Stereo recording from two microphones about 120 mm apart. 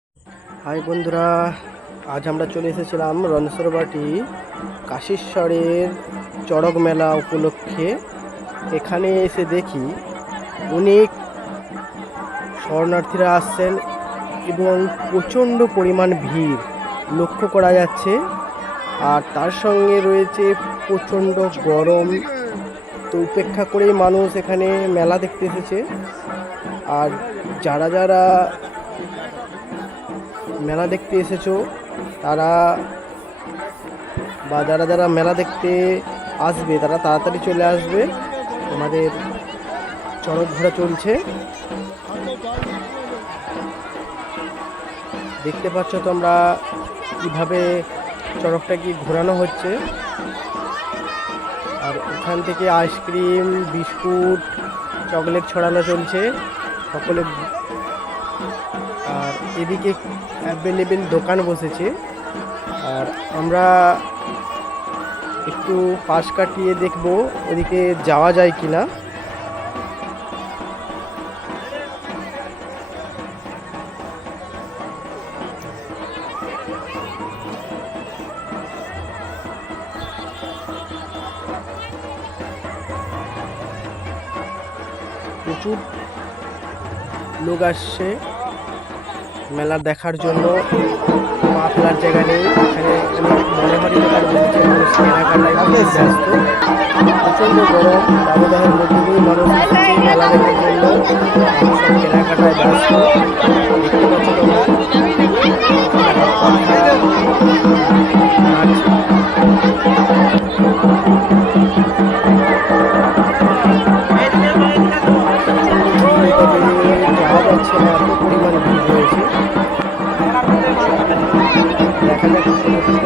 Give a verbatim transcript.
High বন্ধুরা, আজ আমরা চলে এসেছিলাম রনসরবাটি কাশীশ্বরের চড়ক মেলা উপলক্ষে। এখানে এসে দেখি অনেক শরণার্থীরা আসছেন এবং প্রচণ্ড পরিমাণ ভিড় লক্ষ্য করা যাচ্ছে। আর তার সঙ্গে রয়েছে প্রচণ্ড গরম, তো উপেক্ষা করেই মানুষ এখানে মেলা দেখতে এসেছে। আর যারা যারা মেলা দেখতে এসেছো তারা বা যারা যারা মেলা দেখতে আসবে তারা তাড়াতাড়ি চলে আসবে। আমাদের চড়ক ঘোড়া চলছে, দেখতে পাচ্ছ তোমরা কিভাবে চড়কটা কি ঘোরানো হচ্ছে। আর ওখান থেকে আইসক্রিম, বিস্কুট, চকলেট ছড়ানো চলছে সকলে। আর এদিকে অ্যাভেলেবেল দোকান বসেছে। আর আমরা একটু পাশ কাটিয়ে দেখব ওদিকে যাওয়া যায় কিনা। প্রচুর লোক আসছে মেলা দেখার জন্য, পা ফেলার জায়গা নেই। এখানে মনে হয় দোকান বসেছে, মানুষ কেনাকাটায় ব্যস্ত। প্রচণ্ড গরম দাবদাহের মধ্যে দিয়ে মানুষ এসেছে মেলা দেখার জন্য, কেনাকাটায় ব্যস্ত। দেখতে পাচ্ছ তোমরা যাওয়া যাচ্ছে না, এত পরিমাণ ভিড় রয়েছে। দেখা যাক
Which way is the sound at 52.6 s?
10° left (ahead or behind).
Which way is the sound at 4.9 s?
10° left (ahead or behind).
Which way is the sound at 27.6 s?
10° left (ahead or behind).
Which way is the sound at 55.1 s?
10° left (ahead or behind).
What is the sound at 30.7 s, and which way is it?
A man's voice, 10° left (ahead or behind).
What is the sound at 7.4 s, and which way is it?
Speech, 5° left (ahead or behind).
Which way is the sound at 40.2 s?
15° left (ahead or behind).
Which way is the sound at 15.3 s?
15° left (ahead or behind).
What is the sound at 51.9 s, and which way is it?
Chatter, 5° left (ahead or behind).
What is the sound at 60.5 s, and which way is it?
Speech, 5° left (ahead or behind).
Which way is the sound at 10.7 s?
5° left (ahead or behind).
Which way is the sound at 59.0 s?
5° left (ahead or behind).